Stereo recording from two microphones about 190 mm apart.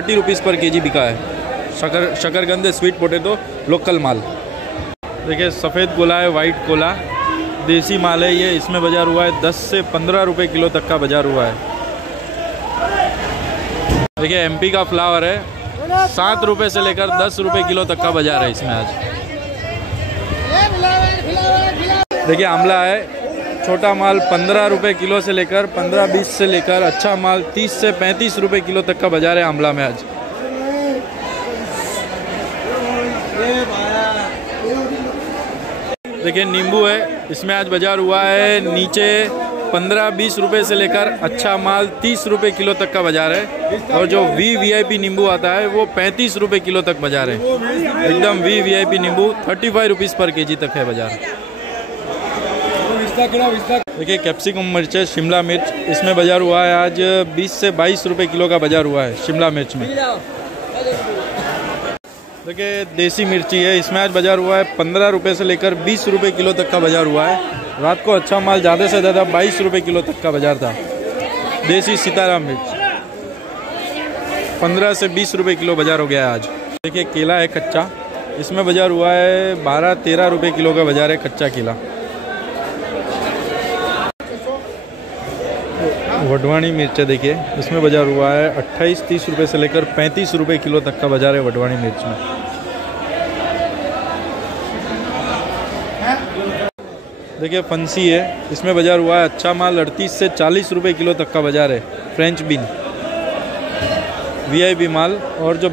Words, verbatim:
Thirty rupees पर KG बिका है। शकर शकरकंद स्वीट पोटैटो लोकल माल। देखिए सफ़ेद कोला है, वाइट कोला देसी माल है ये। इसमें बाज़ार हुआ है दस से पंद्रह रुपये किलो तक का बाज़ार हुआ है। देखिए एमपी का फ्लावर है, सात रुपये से लेकर दस रुपये किलो तक का बाज़ार है इसमें आज। देखिए आंवला है, छोटा माल पंद्रह रुपये किलो से लेकर पंद्रह बीस से लेकर अच्छा माल तीस से पैंतीस रुपये किलो तक का बाज़ार है आंवला में आज। देखिए नींबू है, इसमें आज बाज़ार हुआ है नीचे पंद्रह बीस रुपये से लेकर अच्छा माल तीस रुपये किलो तक का बाज़ार है। और जो वी वी आई पी नींबू आता है वो पैंतीस रुपये किलो तक बाज़ार है। एकदम वी वी आई पी नींबू थर्टी फाइव रुपीज़ पर केजी तक है बाज़ार। देखिए कैप्सिकम मिर्च है, शिमला मिर्च, इसमें बाज़ार हुआ है आज बीस से बाईस रुपये किलो का बाज़ार हुआ है शिमला मिर्च में। देखिए देसी मिर्ची है, इसमें आज बाज़ार हुआ है पंद्रह रुपये से लेकर बीस रुपये किलो तक का बाज़ार हुआ है। रात को अच्छा माल ज़्यादा से ज़्यादा बाईस रुपये किलो तक का बाज़ार था। देसी सीताराम मिर्च पंद्रह से बीस रुपये किलो बाज़ार हो गया है आज। देखिए केला है कच्चा, इसमें बाज़ार हुआ है बारह तेरह रुपये किलो का बाज़ार है कच्चा केला। वडवाणी मिर्च है, देखिए इसमें बाज़ार हुआ है अट्ठाईस तीस रुपये से लेकर पैंतीस रुपये किलो तक का बाज़ार है वडवाणी मिर्च में। देखिए फंसी है, इसमें बाज़ार हुआ है अच्छा माल अड़तीस से चालीस रुपये किलो तक का बाज़ार है। French bean we I P माल। और जो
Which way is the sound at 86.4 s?
5° right (ahead or behind).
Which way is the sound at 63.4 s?
5° right (ahead or behind).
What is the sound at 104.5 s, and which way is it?
A man's voice, centre (ahead or behind).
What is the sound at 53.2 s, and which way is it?
Speech, 55° left (ahead or behind).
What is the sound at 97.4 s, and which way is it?
A man's voice, centre (ahead or behind).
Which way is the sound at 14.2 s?
5° right (ahead or behind).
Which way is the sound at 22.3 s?
5° right (ahead or behind).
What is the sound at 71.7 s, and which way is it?
A man's voice, 5° right (ahead or behind).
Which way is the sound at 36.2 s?
10° right (ahead or behind).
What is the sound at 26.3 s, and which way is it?
Speech, 15° right (ahead or behind).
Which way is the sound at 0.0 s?
10° right (ahead or behind).